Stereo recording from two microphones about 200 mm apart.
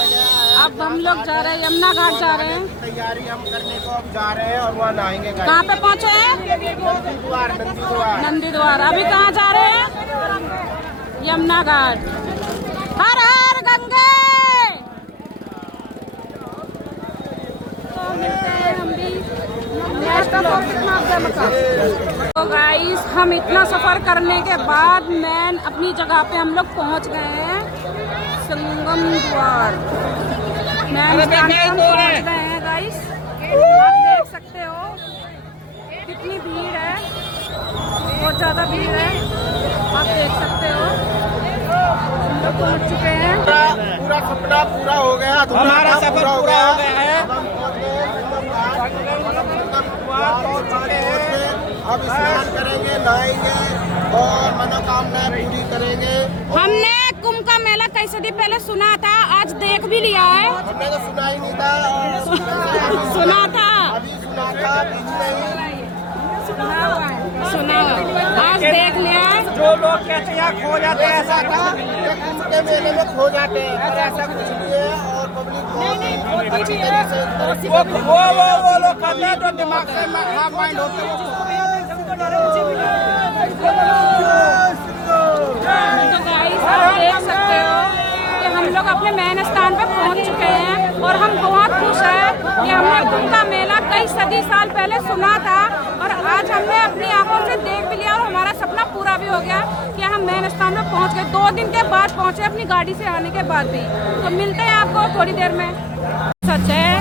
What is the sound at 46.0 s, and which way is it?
Speech, 35° left (ahead or behind).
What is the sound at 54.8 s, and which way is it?
Speech, 20° right (ahead or behind).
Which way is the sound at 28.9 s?
55° right (ahead or behind).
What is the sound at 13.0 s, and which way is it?
Child singing, 20° left (ahead or behind).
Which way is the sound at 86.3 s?
20° left (ahead or behind).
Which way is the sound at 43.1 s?
15° left (ahead or behind).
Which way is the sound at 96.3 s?
Centre (ahead or behind).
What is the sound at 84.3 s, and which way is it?
Speech, 15° right (ahead or behind).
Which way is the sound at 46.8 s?
30° left (ahead or behind).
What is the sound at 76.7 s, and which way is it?
Speech, 20° right (ahead or behind).